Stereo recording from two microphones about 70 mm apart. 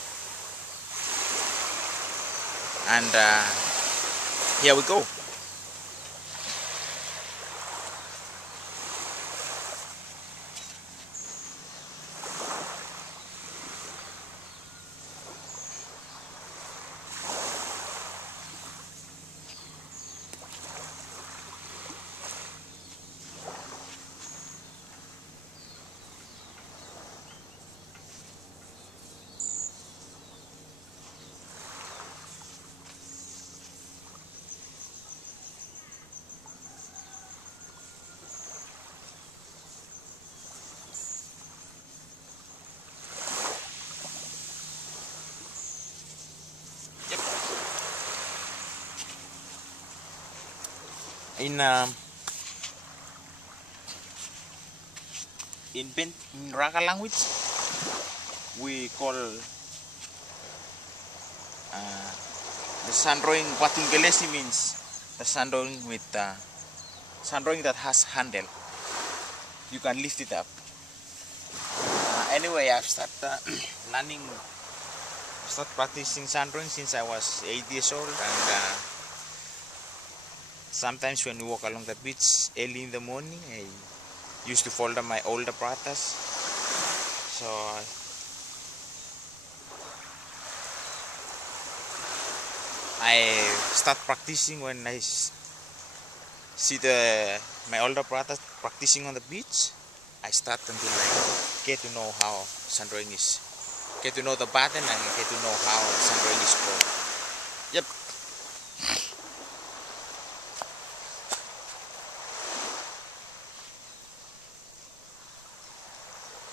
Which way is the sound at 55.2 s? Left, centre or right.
Centre.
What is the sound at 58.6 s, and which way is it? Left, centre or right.
Speech, centre.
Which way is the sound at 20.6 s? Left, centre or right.
Right.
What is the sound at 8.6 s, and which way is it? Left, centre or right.
Waves, right.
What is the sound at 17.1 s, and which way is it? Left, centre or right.
Waves, right.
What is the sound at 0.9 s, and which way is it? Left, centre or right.
Waves, right.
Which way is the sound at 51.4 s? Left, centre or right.
Right.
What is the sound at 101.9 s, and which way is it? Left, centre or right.
Speech, centre.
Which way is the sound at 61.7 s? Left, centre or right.
Centre.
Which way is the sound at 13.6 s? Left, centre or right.
Right.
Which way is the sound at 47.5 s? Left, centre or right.
Right.